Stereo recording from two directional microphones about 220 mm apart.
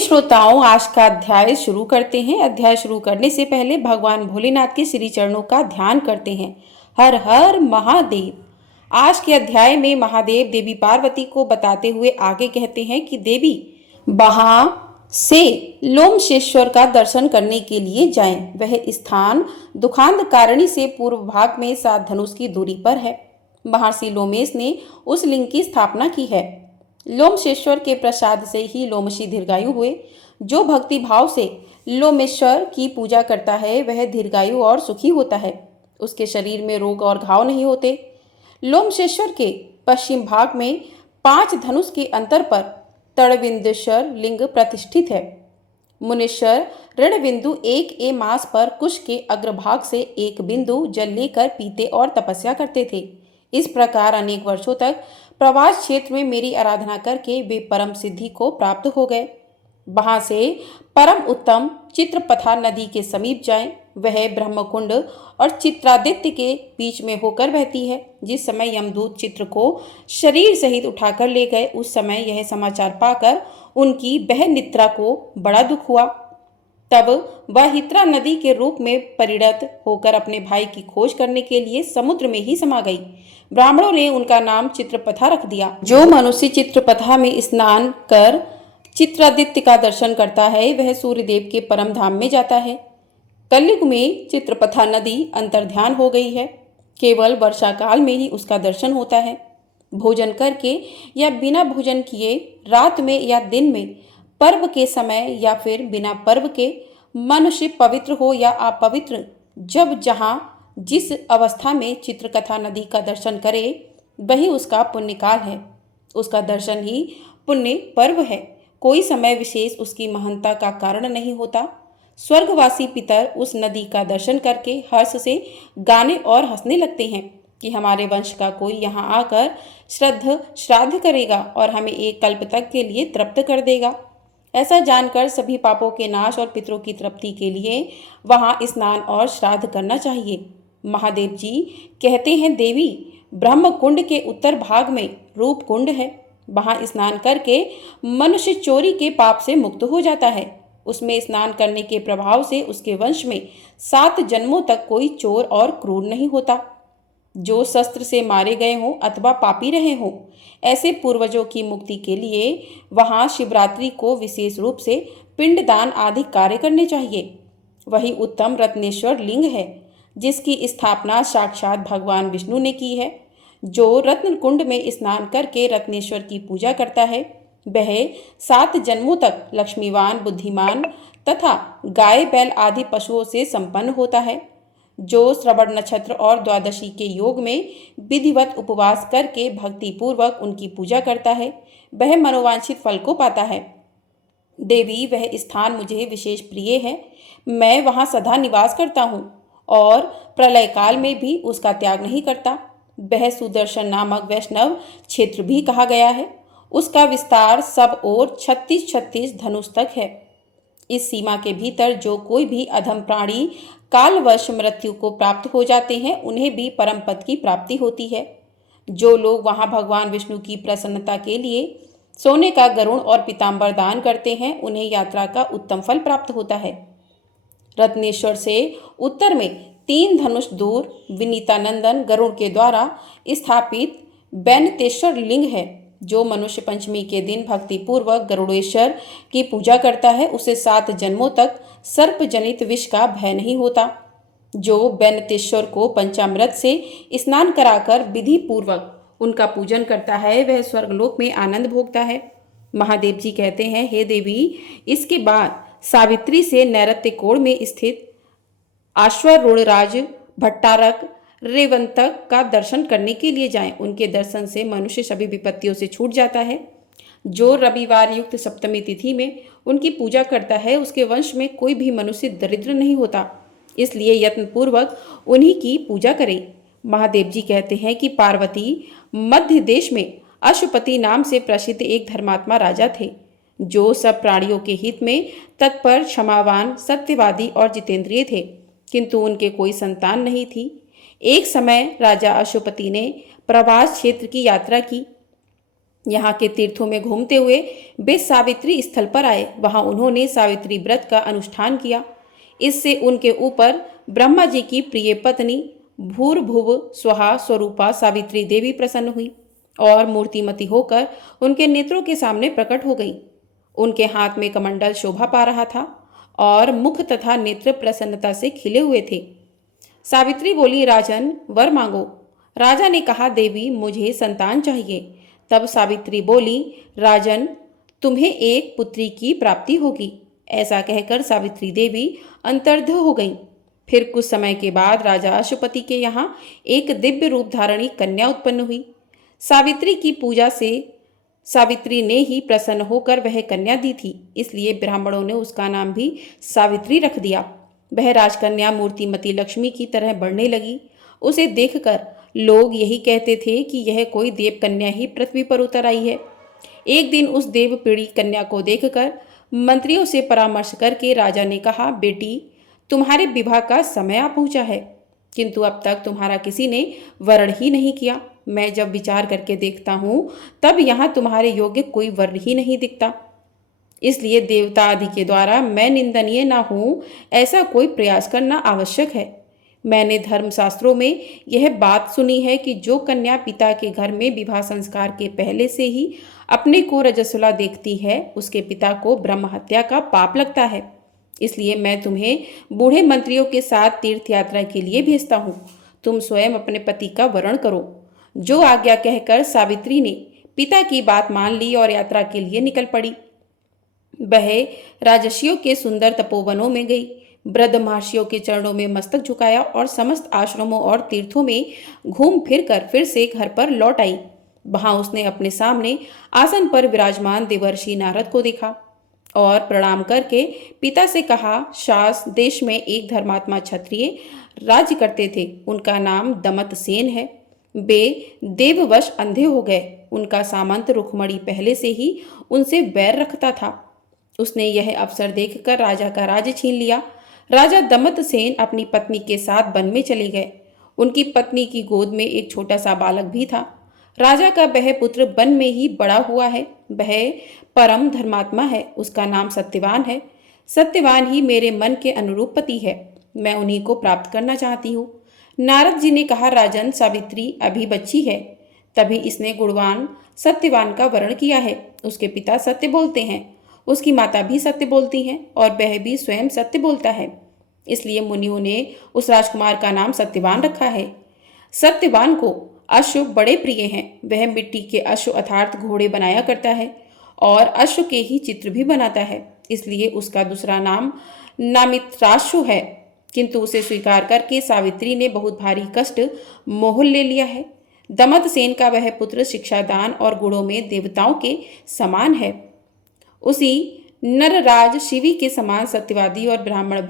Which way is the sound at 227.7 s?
25° left (ahead or behind).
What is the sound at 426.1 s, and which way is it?
A woman's voice, 40° left (ahead or behind).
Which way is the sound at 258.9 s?
50° left (ahead or behind).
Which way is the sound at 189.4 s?
30° left (ahead or behind).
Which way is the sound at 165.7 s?
30° left (ahead or behind).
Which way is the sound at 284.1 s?
40° left (ahead or behind).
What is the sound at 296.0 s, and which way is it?
A woman's voice, 40° left (ahead or behind).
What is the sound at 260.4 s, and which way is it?
A woman's voice, 40° left (ahead or behind).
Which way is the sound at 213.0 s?
30° left (ahead or behind).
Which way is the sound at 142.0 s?
30° left (ahead or behind).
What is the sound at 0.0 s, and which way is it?
A woman's voice, 20° left (ahead or behind).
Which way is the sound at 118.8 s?
35° left (ahead or behind).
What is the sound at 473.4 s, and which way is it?
A woman's voice, 40° left (ahead or behind).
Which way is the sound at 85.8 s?
15° left (ahead or behind).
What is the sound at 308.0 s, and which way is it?
Speech, 40° left (ahead or behind).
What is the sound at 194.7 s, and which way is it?
Speech, 30° left (ahead or behind).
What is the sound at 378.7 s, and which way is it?
A woman's voice, 40° left (ahead or behind).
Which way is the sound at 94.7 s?
30° left (ahead or behind).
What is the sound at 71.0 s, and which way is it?
A woman's voice, 30° left (ahead or behind).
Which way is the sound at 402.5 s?
40° left (ahead or behind).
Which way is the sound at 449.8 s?
40° left (ahead or behind).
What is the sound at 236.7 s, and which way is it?
A woman's voice, 25° left (ahead or behind).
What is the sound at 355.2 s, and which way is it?
A woman's voice, 40° left (ahead or behind).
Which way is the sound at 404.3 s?
40° left (ahead or behind).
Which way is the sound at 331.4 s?
40° left (ahead or behind).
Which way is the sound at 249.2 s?
50° left (ahead or behind).